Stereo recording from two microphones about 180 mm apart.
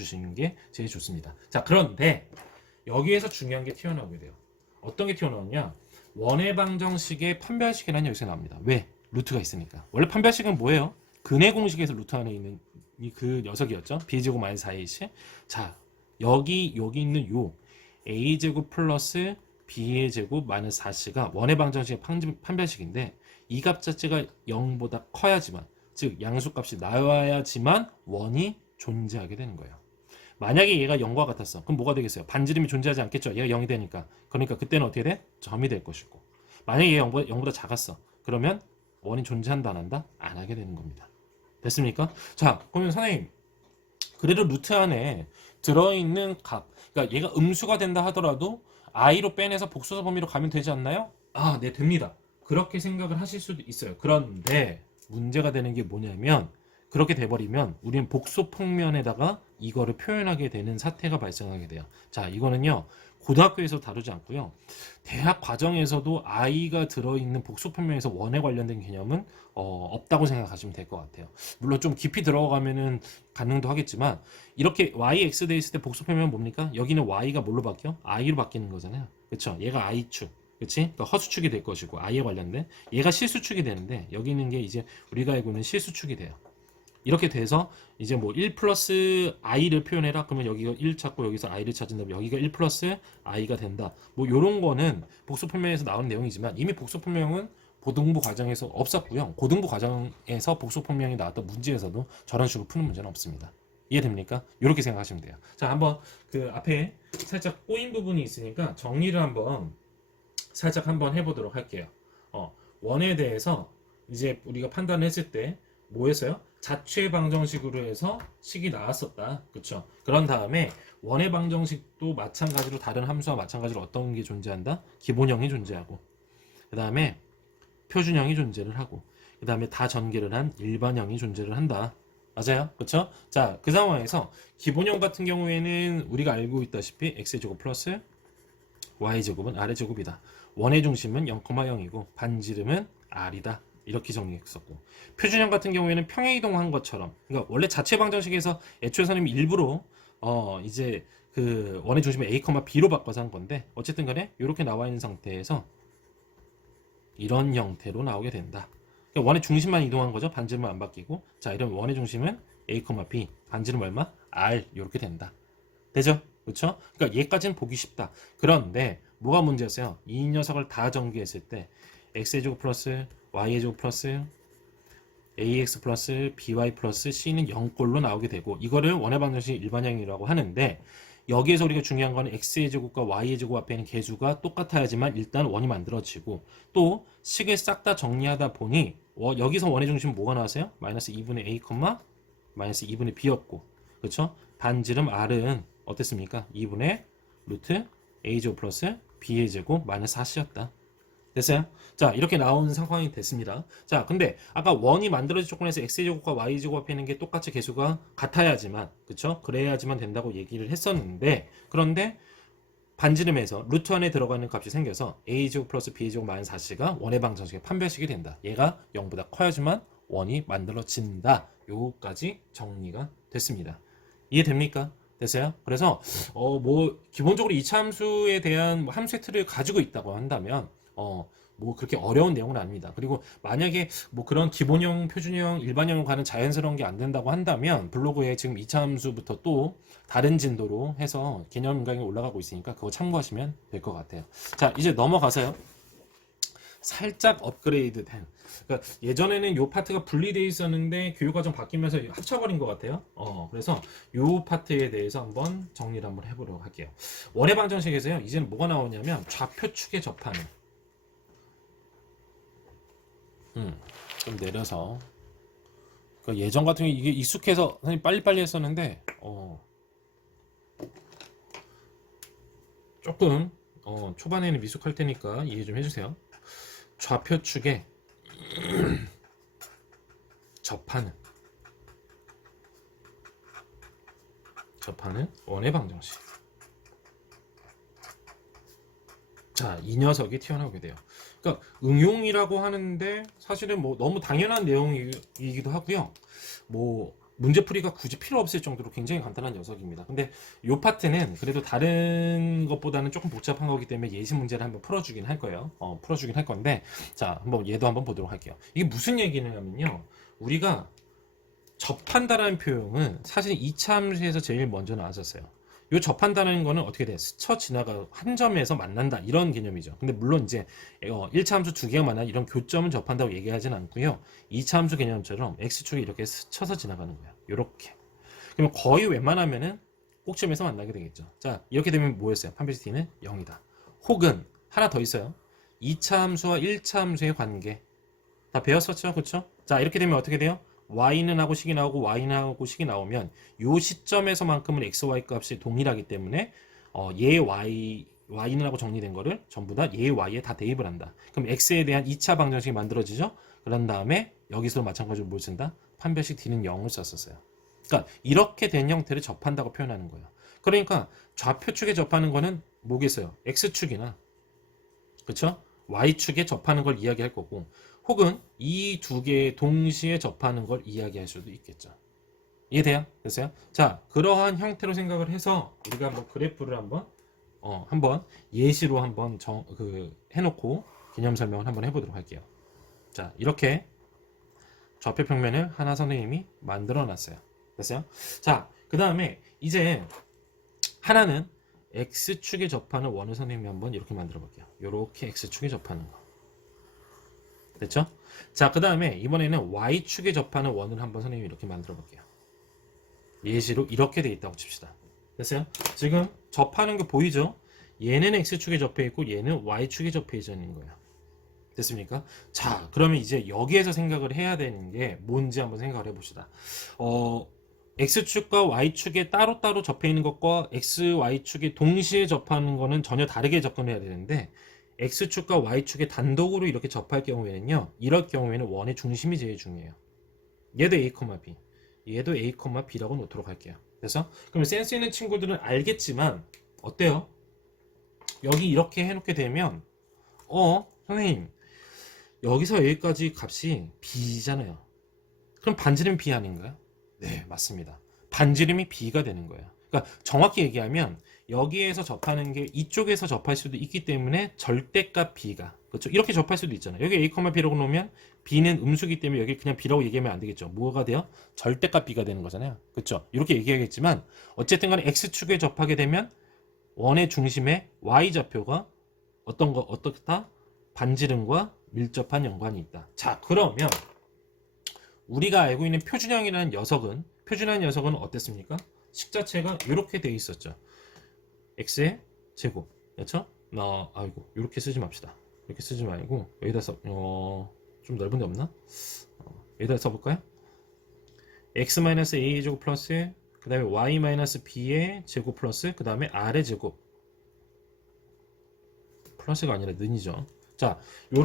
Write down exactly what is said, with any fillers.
주시는 게 제일 좋습니다. 자, 그런데 여기에서 중요한 게 튀어나오게 돼요. 어떤 게 튀어나오냐? 원의 방정식의 판별식이라는 여기서 나옵니다. 왜? 루트가 있으니까. 원래 판별식은 뭐예요? 근의 공식에서 루트 안에 있는 그 녀석이었죠. b제곱 마이너스 사 에이씨. 자, 여기 여기 있는 요 a제곱 플러스 b의 제곱 마이너스 사 씨가 원의 방정식의 판별식인데 이 값 자체가 영보다 커야지만, 즉 양수값이 나와야지만 원이 존재하게 되는 거예요. 만약에 얘가 영과 같았어. 그럼 뭐가 되겠어요? 반지름이 존재하지 않겠죠. 얘가 영이 되니까. 그러니까 그때는 어떻게 돼? 점이 될 것이고. 만약에 얘가 영보다, 영보다 작았어. 그러면 원이 존재한다 안 한다? 안 하게 되는 겁니다. 됐습니까? 자, 그러면 선생님, 그래도 루트 안에 들어있는 값, 그러니까 얘가 음수가 된다 하더라도 i로 빼내서 복소수 범위로 가면 되지 않나요? 아, 네, 됩니다. 그렇게 생각을 하실 수도 있어요. 그런데 문제가 되는 게 뭐냐면, 그렇게 돼버리면 우리는 복소 평면에다가 이거를 표현하게 되는 사태가 발생하게 돼요. 자, 이거는요 고등학교에서 다루지 않고요 대학 과정에서도 i가 들어있는 복소 평면에서 원에 관련된 개념은 어, 없다고 생각하시면 될 것 같아요. 물론 좀 깊이 들어가면은 가능도 하겠지만, 이렇게 y, x 돼 있을 때 복소 평면은 뭡니까? 여기는 y가 뭘로 바뀌어? i로 바뀌는 거잖아요. 그렇죠? 얘가 i축. 그치? 그러니까 허수축이 될 것이고 i에 관련된, 얘가 실수축이 되는데 여기 있는 게 이제 우리가 알고 있는 실수축이 돼요. 이렇게 돼서 이제 뭐 일 플러스 i를 표현해라. 그러면 여기가 일 찾고 여기서 i를 찾은다면 여기가 일 플러스 i가 된다. 뭐 요런 거는 복소 평면에서 나오는 내용이지만 이미 복소 평면은 고등부 과정에서 없었고요. 고등부 과정에서 복소 평면이 나왔던 문제에서도 저런 식으로 푸는 문제는 없습니다. 이해됩니까? 이렇게 생각하시면 돼요. 자, 한번 그 앞에 살짝 꼬인 부분이 있으니까 정리를 한번 살짝 한번 해보도록 할게요. 어, 원에 대해서 이제 우리가 판단을 했을 때 뭐였어요? 자체 방정식으로 해서 식이 나왔었다. 그렇죠? 그런 다음에 원의 방정식도 마찬가지로 다른 함수와 마찬가지로 어떤 게 존재한다? 기본형이 존재하고, 그 다음에 표준형이 존재를 하고, 그 다음에 다 전개를 한 일반형이 존재를 한다. 맞아요? 그렇죠? 자, 그 상황에서 기본형 같은 경우에는 우리가 알고 있다시피 x제곱 플러스 y제곱은 r제곱이다. 원의 중심은 영, 영이고 반지름은 r이다. 이렇게 정리했었고, 표준형 같은 경우에는 평행이동한 것처럼, 그러니까 원래 자체 방정식에서 애초에 선생님이 일부러 어 이제 그 원의 중심을 a, b로 바꿔서 한 건데, 어쨌든 간에 이렇게 나와 있는 상태에서 이런 형태로 나오게 된다. 그러니까 원의 중심만 이동한 거죠. 반지름은 안 바뀌고. 자, 이러면 원의 중심은 a, b, 반지름 얼마? r 이렇게 된다. 되죠? 그렇죠? 그러니까 얘까지는 보기 쉽다. 그런데 뭐가 문제였어요? 이 녀석을 다 전개했을 때 x제곱 플러스 y제곱 플러스 ax 플러스 by 플러스 c는 영꼴로 나오게 되고, 이거를 원의 방정식 일반형이라고 하는데, 여기에서 우리가 중요한 거는 x의 제곱과 y의 제곱 앞에 있는 개수가 똑같아야지만 일단 원이 만들어지고, 또 식을 싹 다 정리하다 보니 어, 여기서 원의 중심은 뭐가 나왔어요? 마이너스 이분의 a, 마이너스 이분의 b였고, 그렇죠? 반지름 r은 어땠습니까? 이분의 루트 a제곱 플러스 b의 제곱 마이너스 사 씨였다. 됐어요? 자, 이렇게 나온 상황이 됐습니다. 자, 근데 아까 원이 만들어진 조건에서 x제곱과 y제곱 앞에 있는 게 똑같이 개수가 같아야지만, 그쵸? 그래야지만 된다고 얘기를 했었는데, 그런데 반지름에서 루트 안에 들어가는 값이 생겨서 a제곱 플러스 b제곱 마이너스 사 씨가 원의 방정식의 판별식이 된다. 얘가 영보다 커야지만 원이 만들어진다. 요까지 정리가 됐습니다. 이해됩니까? 됐어요? 그래서 어 뭐 기본적으로 이차 함수에 대한 함수의 틀을 가지고 있다고 한다면 어 뭐 그렇게 어려운 내용은 아닙니다. 그리고 만약에 뭐 그런 기본형, 표준형, 일반형으로 가는 자연스러운 게 안 된다고 한다면 블로그에 지금 이차 함수부터 또 다른 진도로 해서 개념 강의 올라가고 있으니까 그거 참고하시면 될 것 같아요. 자, 이제 넘어가서요. 살짝 업그레이드 된, 그러니까 예전에는 요 파트가 분리되어 있었는데 교육과정 바뀌면서 합쳐버린 것 같아요. 어, 그래서 요 파트에 대해서 한번 정리를 한번 해보도록 할게요. 원의 방정식에서요, 이제는 뭐가 나오냐면 좌표축에 접하는, 음, 좀 내려서, 그러니까 예전 같은 경우 이게 익숙해서 선생님 빨리빨리 했었는데, 어, 조금 어, 초반에는 미숙할 테니까 이해 좀 해주세요. 좌표축에 접하는 접하는 원의 방정식. 자, 이 녀석이 튀어나오게 돼요. 그러니까 응용이라고 하는데 사실은 뭐 너무 당연한 내용이기도 하고요. 뭐 문제풀이가 굳이 필요 없을 정도로 굉장히 간단한 녀석입니다. 근데 이 파트는 그래도 다른 것보다는 조금 복잡한 거기 때문에 예시 문제를 한번 풀어주긴 할 거예요. 어, 풀어주긴 할 건데, 자, 한번 얘도 한번 보도록 할게요. 이게 무슨 얘기냐면요, 우리가 접한다라는 표현은 사실 이 차 함수에서 제일 먼저 나왔었어요. 요 접한다는 거는 어떻게 돼? 스쳐 지나가 한 점에서 만난다, 이런 개념이죠. 근데 물론 이제 일 차 함수 두 개가 만나 이런 교점은 접한다고 얘기하진 않고요. 이 차 함수 개념처럼 x축이 이렇게 스쳐서 지나가는 거야. 요렇게. 그러면 거의 웬만하면은 꼭지점에서 만나게 되겠죠. 자, 이렇게 되면 뭐였어요? 판별식 t는 영이다. 혹은 하나 더 있어요. 이 차 함수와 일 차 함수의 관계. 다 배웠었죠? 그쵸? 자, 이렇게 되면 어떻게 돼요? y는 하고 식이 나오고 y는 하고 식이 나오면 요 시점에서만큼은 x, y 값이 동일하기 때문에 어, 얘 y, y는 하고 정리된 거를 전부 다 얘 y에 다 대입을 한다. 그럼 x에 대한 이 차 방정식이 만들어지죠? 그런 다음에 여기서도 마찬가지로 뭘 쓴다? 판별식 t는 영을 썼었어요. 그러니까 이렇게 된 형태를 접한다고 표현하는 거예요. 그러니까 좌표축에 접하는 거는 뭐겠어요? x축이나, 그쵸? y축에 접하는 걸 이야기할 거고, 혹은 이 두 개 동시에 접하는 걸 이야기할 수도 있겠죠. 이해돼요? 됐어요? 자, 그러한 형태로 생각을 해서 우리가 한번 그래프를 한번 어 한번 예시로 한번 정, 그 해놓고 개념 설명을 한번 해보도록 할게요. 자, 이렇게 좌표 평면을 하나 선생님이 만들어 놨어요. 됐어요? 자, 그 다음에 이제 하나는 x축에 접하는 원을 선생님이 한번 이렇게 만들어 볼게요. 이렇게 x축에 접하는 거. 됐죠? 자, 그 다음에 이번에는 y축에 접하는 원을 한번 선생님이 이렇게 만들어 볼게요. 예시로 이렇게 돼 있다고 칩시다. 됐어요? 지금 접하는 게 보이죠? 얘는 x축에 접해 있고 얘는 y축에 접해 있는 거예요. 됐습니까? 자, 그러면 이제 여기에서 생각을 해야 되는 게 뭔지 한번 생각을 해봅시다. 어, x축과 y축에 따로따로 접해 있는 것과 x, y축에 동시에 접하는 거는 전혀 다르게 접근해야 되는데, x축과 y축에 단독으로 이렇게 접할 경우에는요, 이럴 경우에는 원의 중심이 제일 중요해요. 얘도 a, b, 얘도 a, b라고 놓도록 할게요. 그래서 그럼 센스 있는 친구들은 알겠지만 어때요? 여기 이렇게 해놓게 되면 어 선생님 여기서 여기까지 값이 b잖아요. 그럼 반지름이 b 아닌가요? 네, 맞습니다. 반지름이 b가 되는 거예요. 그러니까 정확히 얘기하면 여기에서 접하는 게 이쪽에서 접할 수도 있기 때문에 절대값 b가, 그렇죠? 이렇게 접할 수도 있잖아요. 여기 a, b라고 놓으면 b는 음수기 때문에 여기 그냥 b라고 얘기하면 안 되겠죠. 뭐가 돼요? 절대값 b가 되는 거잖아요. 그렇죠? 이렇게 얘기하겠지만 어쨌든 간에 x축에 접하게 되면 원의 중심에 y좌표가 어떤 거 어떻다? 반지름과 밀접한 연관이 있다. 자, 그러면 우리가 알고 있는 표준형이라는 녀석은 표준형 녀석은 어땠습니까? 식 자체가 이렇게 돼 있었죠. x의 제곱, 그렇죠? 어, 아이고, 이렇게 쓰지 맙시다. 이렇게 쓰지 말고 여기다 써, 어, 좀 넓은 데 없나? 어, 여기다 써볼까요? x-a의 제곱 플러스 그 다음에 y-b의 제곱 플러스 그 다음에 r의 제곱, 플러스가 아니라 는이죠. 자, 요런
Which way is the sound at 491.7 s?
55° left (ahead or behind).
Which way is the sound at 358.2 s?
50° left (ahead or behind).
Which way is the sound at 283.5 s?
20° left (ahead or behind).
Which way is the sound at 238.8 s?
50° left (ahead or behind).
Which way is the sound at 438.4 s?
55° left (ahead or behind).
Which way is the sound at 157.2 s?
50° left (ahead or behind).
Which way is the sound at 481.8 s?
55° left (ahead or behind).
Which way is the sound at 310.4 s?
50° left (ahead or behind).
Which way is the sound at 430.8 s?
55° left (ahead or behind).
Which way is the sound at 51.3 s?
55° left (ahead or behind).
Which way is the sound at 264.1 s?
40° left (ahead or behind).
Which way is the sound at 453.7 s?
45° left (ahead or behind).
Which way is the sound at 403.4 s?
55° left (ahead or behind).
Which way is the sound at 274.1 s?
65° left (ahead or behind).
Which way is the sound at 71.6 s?
45° left (ahead or behind).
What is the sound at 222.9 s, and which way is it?
Speech, 50° left (ahead or behind).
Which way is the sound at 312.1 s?
55° left (ahead or behind).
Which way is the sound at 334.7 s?
55° left (ahead or behind).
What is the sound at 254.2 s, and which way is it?
A man's voice, 55° left (ahead or behind).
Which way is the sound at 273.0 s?
65° left (ahead or behind).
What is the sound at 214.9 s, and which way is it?
Speech, 45° left (ahead or behind).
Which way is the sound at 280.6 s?
65° left (ahead or behind).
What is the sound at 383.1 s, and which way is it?
Speech, 55° left (ahead or behind).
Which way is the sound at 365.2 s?
55° left (ahead or behind).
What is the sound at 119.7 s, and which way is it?
Speech, 60° left (ahead or behind).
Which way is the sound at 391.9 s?
50° left (ahead or behind).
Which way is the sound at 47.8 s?
40° left (ahead or behind).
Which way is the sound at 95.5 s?
50° left (ahead or behind).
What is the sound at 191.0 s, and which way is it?
Speech, 45° left (ahead or behind).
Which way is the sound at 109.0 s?
55° left (ahead or behind).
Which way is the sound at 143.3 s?
50° left (ahead or behind).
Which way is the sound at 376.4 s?
55° left (ahead or behind).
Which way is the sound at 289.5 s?
65° left (ahead or behind).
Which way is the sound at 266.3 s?
40° left (ahead or behind).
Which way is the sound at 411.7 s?
40° left (ahead or behind).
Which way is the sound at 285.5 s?
65° left (ahead or behind).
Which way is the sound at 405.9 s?
55° left (ahead or behind).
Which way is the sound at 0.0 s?
55° left (ahead or behind).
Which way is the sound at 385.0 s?
55° left (ahead or behind).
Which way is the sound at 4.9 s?
60° left (ahead or behind).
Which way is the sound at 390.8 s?
50° left (ahead or behind).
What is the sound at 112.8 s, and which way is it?
Speech, 55° left (ahead or behind).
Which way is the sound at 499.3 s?
55° left (ahead or behind).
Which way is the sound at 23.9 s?
45° left (ahead or behind).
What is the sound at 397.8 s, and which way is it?
Speech, 50° left (ahead or behind).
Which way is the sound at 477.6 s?
55° left (ahead or behind).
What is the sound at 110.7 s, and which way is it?
Speech, 55° left (ahead or behind).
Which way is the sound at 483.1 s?
55° left (ahead or behind).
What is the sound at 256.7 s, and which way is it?
A man's voice, 55° left (ahead or behind).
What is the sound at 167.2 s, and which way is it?
Speech, 45° left (ahead or behind).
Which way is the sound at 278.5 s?
65° left (ahead or behind).